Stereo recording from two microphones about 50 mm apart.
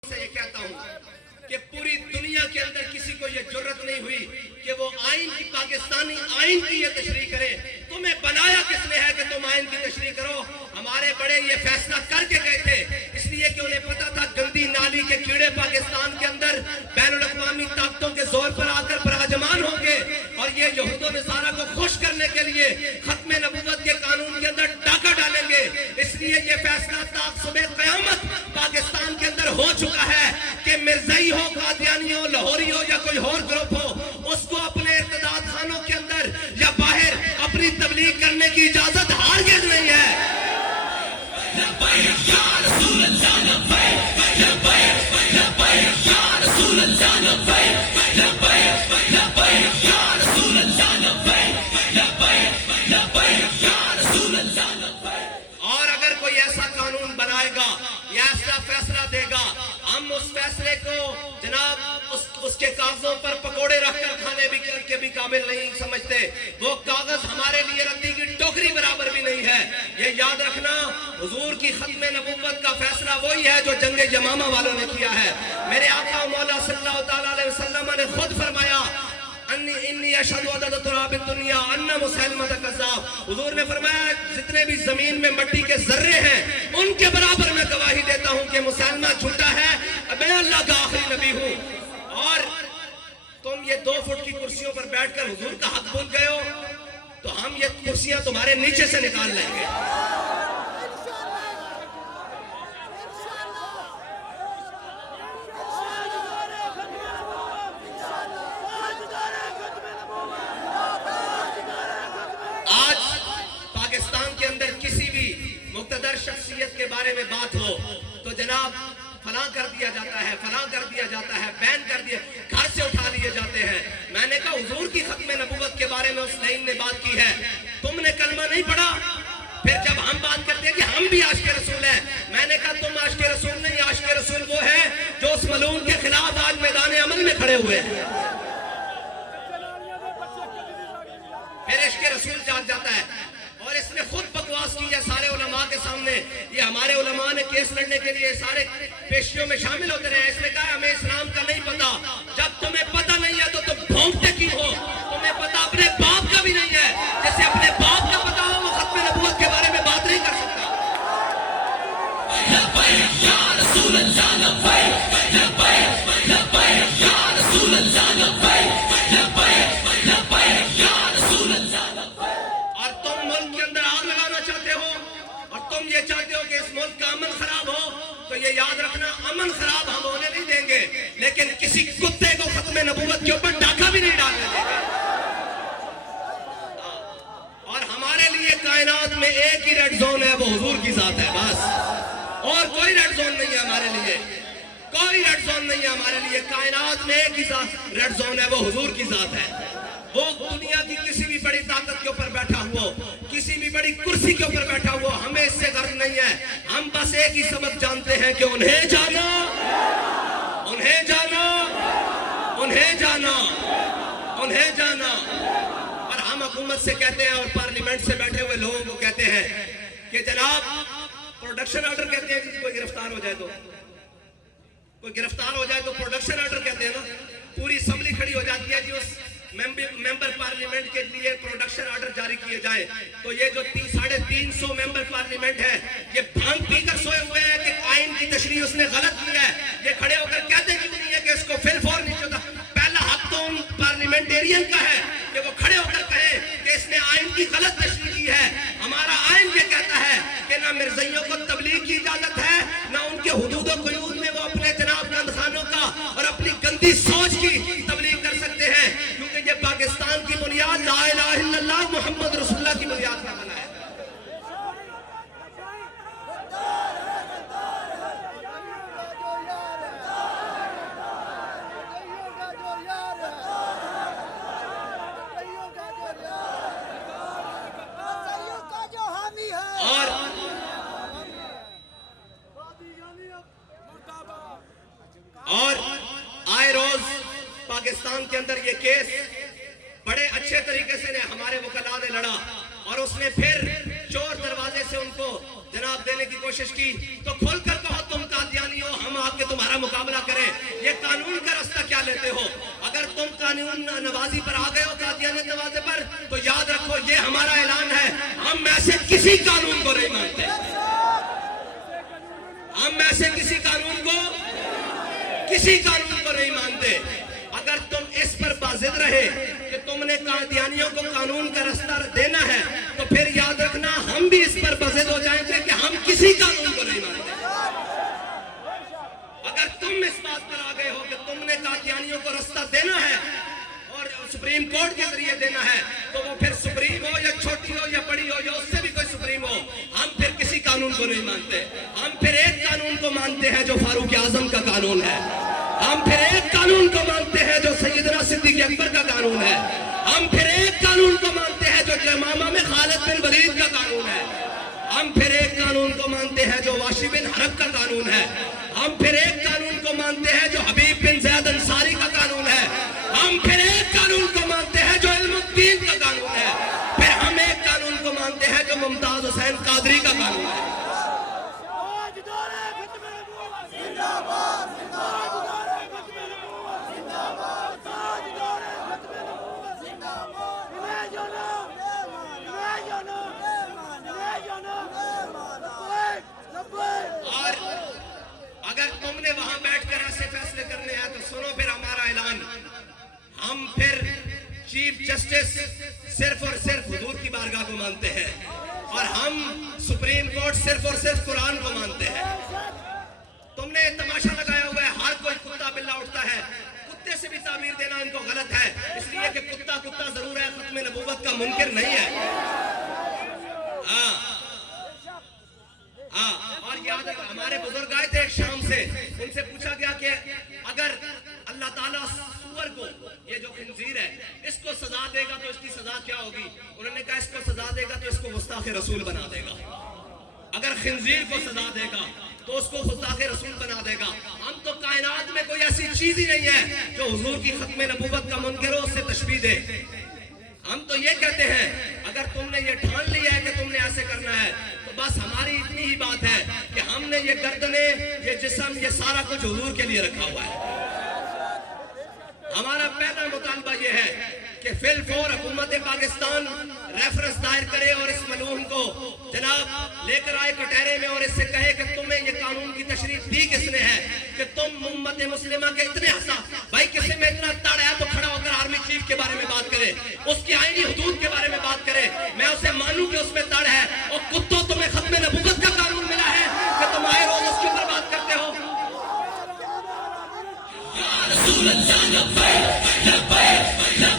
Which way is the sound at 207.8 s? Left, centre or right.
Left.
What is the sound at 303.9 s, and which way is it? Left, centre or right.
A man's voice, left.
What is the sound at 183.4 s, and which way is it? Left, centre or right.
Music, left.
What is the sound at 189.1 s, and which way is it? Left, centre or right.
A man's voice, left.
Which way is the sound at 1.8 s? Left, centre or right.
Left.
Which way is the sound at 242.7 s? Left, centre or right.
Left.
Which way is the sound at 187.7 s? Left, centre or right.
Left.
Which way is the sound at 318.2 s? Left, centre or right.
Left.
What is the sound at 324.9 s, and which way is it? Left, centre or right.
A man's voice, left.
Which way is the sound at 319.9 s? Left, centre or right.
Left.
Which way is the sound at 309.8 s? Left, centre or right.
Left.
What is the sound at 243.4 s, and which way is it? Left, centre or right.
A man's voice, left.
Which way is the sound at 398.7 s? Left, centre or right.
Left.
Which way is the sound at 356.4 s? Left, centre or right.
Left.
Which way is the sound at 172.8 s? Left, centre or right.
Left.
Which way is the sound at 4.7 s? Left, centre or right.
Left.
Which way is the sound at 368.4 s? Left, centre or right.
Left.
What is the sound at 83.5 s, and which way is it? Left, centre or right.
A man's voice, left.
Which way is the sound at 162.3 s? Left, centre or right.
Left.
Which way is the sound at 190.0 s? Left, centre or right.
Left.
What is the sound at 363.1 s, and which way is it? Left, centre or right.
Music, left.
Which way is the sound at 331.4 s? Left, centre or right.
Left.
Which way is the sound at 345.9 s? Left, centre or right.
Left.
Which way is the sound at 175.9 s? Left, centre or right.
Left.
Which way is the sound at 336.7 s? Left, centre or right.
Left.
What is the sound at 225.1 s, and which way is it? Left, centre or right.
A man's voice, left.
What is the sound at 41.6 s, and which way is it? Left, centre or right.
Music, left.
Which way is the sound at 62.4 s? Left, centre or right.
Left.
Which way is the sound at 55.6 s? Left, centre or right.
Left.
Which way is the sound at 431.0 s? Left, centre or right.
Left.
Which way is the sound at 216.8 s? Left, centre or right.
Left.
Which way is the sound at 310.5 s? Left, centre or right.
Left.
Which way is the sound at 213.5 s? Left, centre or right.
Right.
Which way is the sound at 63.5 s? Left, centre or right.
Left.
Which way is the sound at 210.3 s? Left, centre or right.
Left.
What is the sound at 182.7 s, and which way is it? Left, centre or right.
Speech, left.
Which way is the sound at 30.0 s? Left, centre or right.
Left.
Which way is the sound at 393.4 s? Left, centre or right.
Left.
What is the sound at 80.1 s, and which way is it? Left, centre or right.
A man's voice, left.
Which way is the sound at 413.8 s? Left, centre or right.
Left.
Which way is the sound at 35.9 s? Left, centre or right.
Left.